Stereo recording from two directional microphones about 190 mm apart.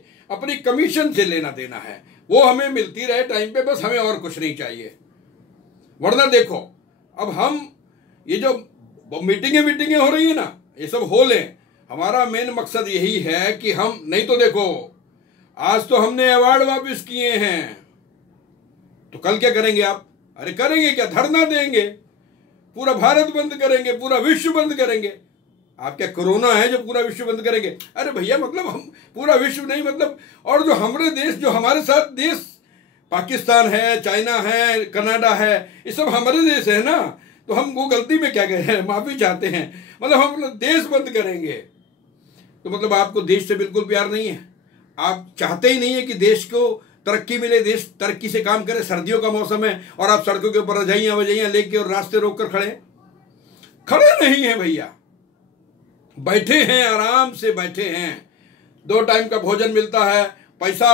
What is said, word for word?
अपनी कमीशन से लेना देना है, वो हमें मिलती रहे टाइम पे, बस हमें और कुछ नहीं चाहिए। वरना देखो अब हम ये जो मीटिंगें मीटिंगें हो रही है ना, ये सब हो लें, हमारा मेन मकसद यही है कि हम, नहीं तो देखो आज तो हमने अवार्ड वापस किए हैं, तो कल क्या करेंगे आप? अरे करेंगे क्या, धरना देंगे, पूरा भारत बंद करेंगे, पूरा विश्व बंद करेंगे। आप क्या कोरोना है जो पूरा विश्व बंद करेंगे? अरे भैया मतलब हम पूरा विश्व नहीं, मतलब और जो हमारे देश, जो हमारे साथ देश पाकिस्तान है, चाइना है, कनाडा है, ये सब हमारे देश है ना, तो हम वो गलती में क्या कह रहे हैं, माफी चाहते हैं, मतलब हम देश बंद करेंगे। तो मतलब आपको देश से बिल्कुल प्यार नहीं है, आप चाहते ही नहीं है कि देश को तरक्की मिले, देश तरक्की से काम करे। सर्दियों का मौसम है और आप सड़कों के ऊपर रजाइयाँ वजाइयाँ लेके और रास्ते रोक कर खड़े खड़े नहीं है भैया, बैठे हैं, आराम से बैठे हैं, दो टाइम का भोजन मिलता है, पैसा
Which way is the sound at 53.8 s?
15° left (ahead or behind).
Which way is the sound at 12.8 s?
15° left (ahead or behind).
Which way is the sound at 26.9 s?
15° left (ahead or behind).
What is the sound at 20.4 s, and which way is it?
A man's voice, 15° left (ahead or behind).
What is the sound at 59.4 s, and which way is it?
A man's voice, 20° left (ahead or behind).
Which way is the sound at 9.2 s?
15° left (ahead or behind).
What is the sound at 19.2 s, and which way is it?
Speech, 15° left (ahead or behind).